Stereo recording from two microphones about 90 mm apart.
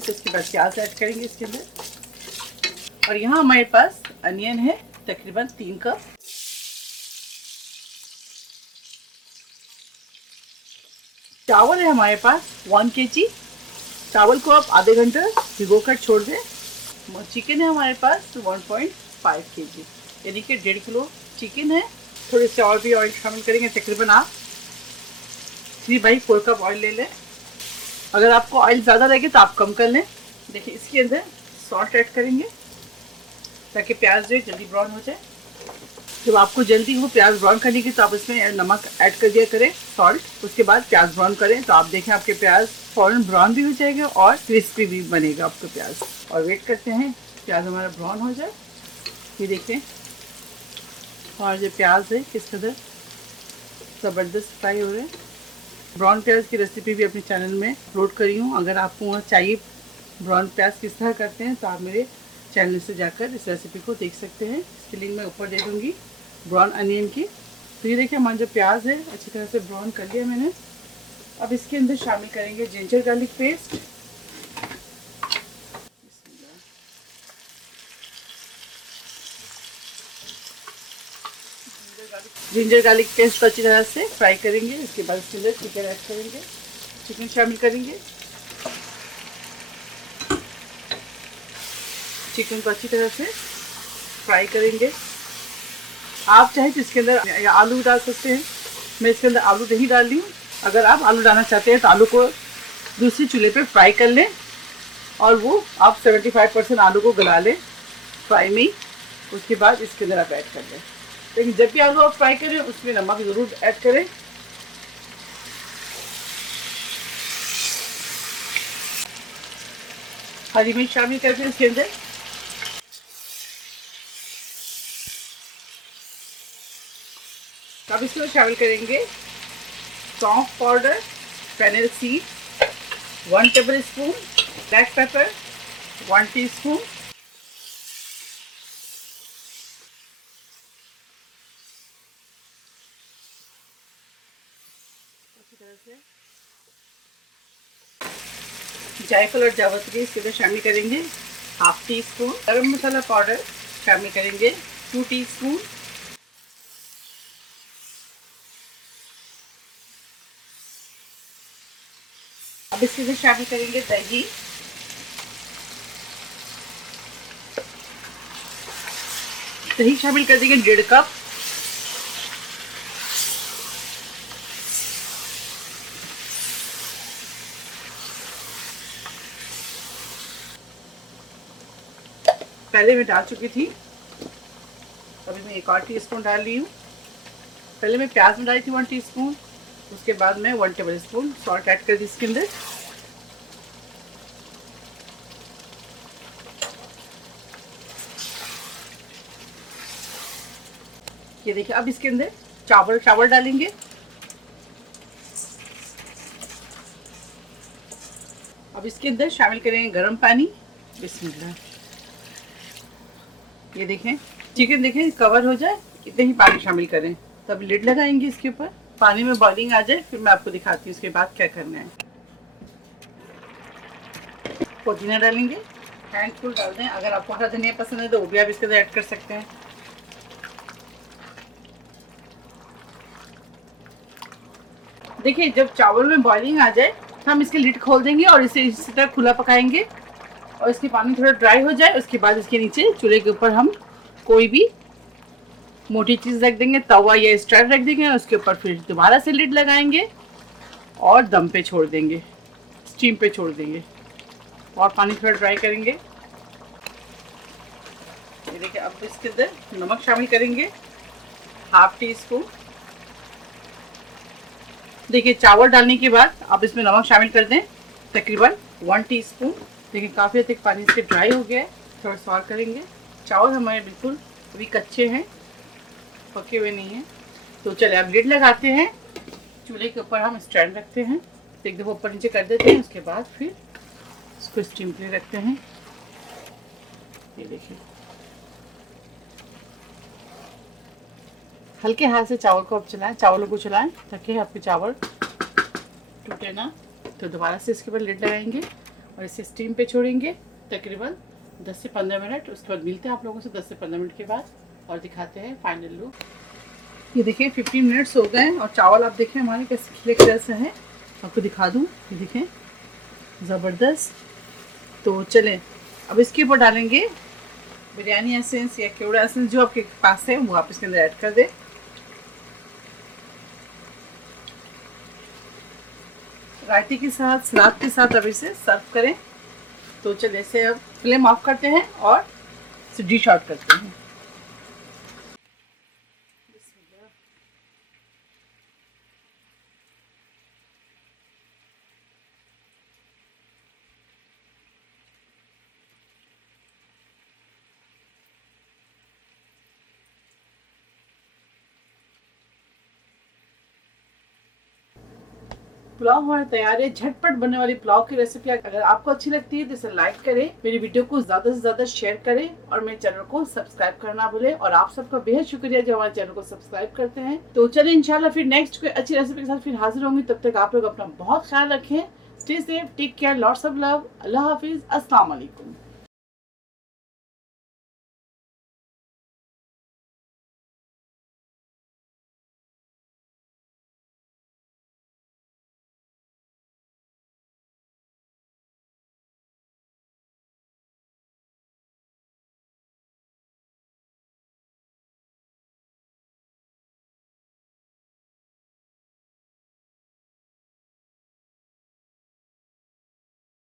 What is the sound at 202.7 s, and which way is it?
Speech, 90° right.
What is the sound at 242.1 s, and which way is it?
Speech, 70° right (ahead or behind).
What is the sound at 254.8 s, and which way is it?
Speech, 90° right.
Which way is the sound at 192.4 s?
Centre (ahead or behind).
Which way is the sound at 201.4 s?
65° right (ahead or behind).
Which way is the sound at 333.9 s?
20° left (ahead or behind).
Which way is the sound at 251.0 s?
90° right.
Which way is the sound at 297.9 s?
45° right (ahead or behind).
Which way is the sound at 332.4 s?
20° left (ahead or behind).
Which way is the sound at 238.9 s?
75° right (ahead or behind).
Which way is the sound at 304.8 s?
75° right (ahead or behind).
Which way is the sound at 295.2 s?
5° right (ahead or behind).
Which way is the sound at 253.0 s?
75° right (ahead or behind).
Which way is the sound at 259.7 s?
5° left (ahead or behind).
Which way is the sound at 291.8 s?
35° right (ahead or behind).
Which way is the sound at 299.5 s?
50° right (ahead or behind).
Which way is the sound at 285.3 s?
40° right (ahead or behind).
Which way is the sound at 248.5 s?
90° right.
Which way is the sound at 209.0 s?
80° right.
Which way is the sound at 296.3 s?
25° right (ahead or behind).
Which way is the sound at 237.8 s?
70° right (ahead or behind).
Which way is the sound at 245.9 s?
75° right (ahead or behind).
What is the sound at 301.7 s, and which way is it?
A woman's voice, 70° right (ahead or behind).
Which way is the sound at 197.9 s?
5° left (ahead or behind).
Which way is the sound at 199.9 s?
Centre (ahead or behind).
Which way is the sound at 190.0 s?
60° right (ahead or behind).